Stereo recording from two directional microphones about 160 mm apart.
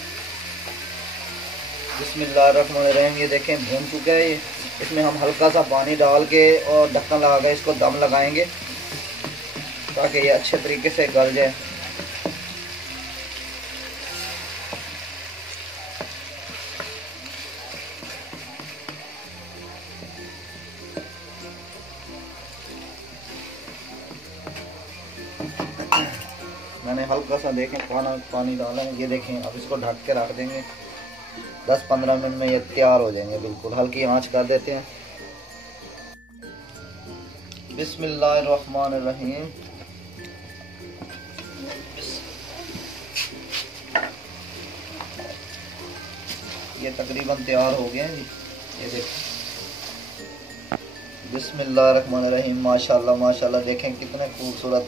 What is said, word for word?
बिस्मिल्लाहिर्रहमानिर्रहीम। ये देखें भून चुका है। इसमें हम हल्का सा पानी डाल के और ढक्कन लगा के इसको दम लगाएंगे ताकि ये अच्छे तरीके से गल जाए। मैंने हल्का सा देखें पानी पानी डाला है। ये देखें अब इसको ढक के रख देंगे। दस पंद्रह मिनट में ये तैयार हो जाएंगे। बिल्कुल हल्की आंच कर देते हैं। बिस्मिल्लाहिर्रहमानिर्रहीम। ये तकरीबन तैयार हो गए हैं जी। ये देखें बिस्मिल्लाहिर्रहमानिर्रहीम। माशाल्लाह माशाल्लाह देखें कितने खूबसूरत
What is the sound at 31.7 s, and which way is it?
Speech, 35° right (ahead or behind).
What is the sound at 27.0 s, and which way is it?
Speech, 50° right (ahead or behind).